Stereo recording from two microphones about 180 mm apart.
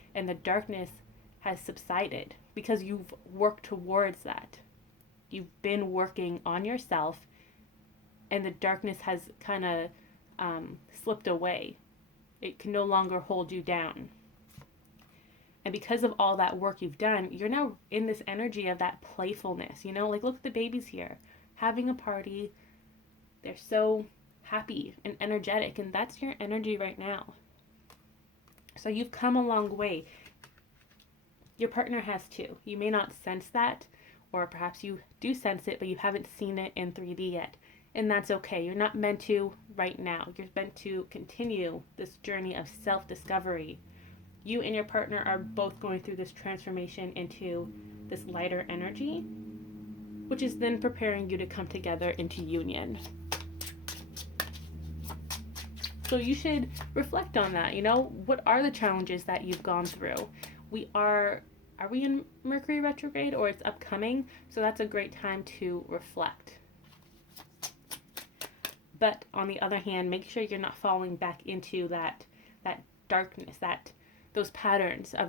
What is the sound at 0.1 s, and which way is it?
A woman's voice, 45° left (ahead or behind).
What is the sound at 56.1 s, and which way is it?
A woman's voice, 45° left (ahead or behind).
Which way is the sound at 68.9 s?
45° left (ahead or behind).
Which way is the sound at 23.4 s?
50° left (ahead or behind).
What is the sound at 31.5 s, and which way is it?
A woman's voice, 40° left (ahead or behind).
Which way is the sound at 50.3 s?
45° left (ahead or behind).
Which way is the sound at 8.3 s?
40° left (ahead or behind).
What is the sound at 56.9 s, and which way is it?
Speech, 45° left (ahead or behind).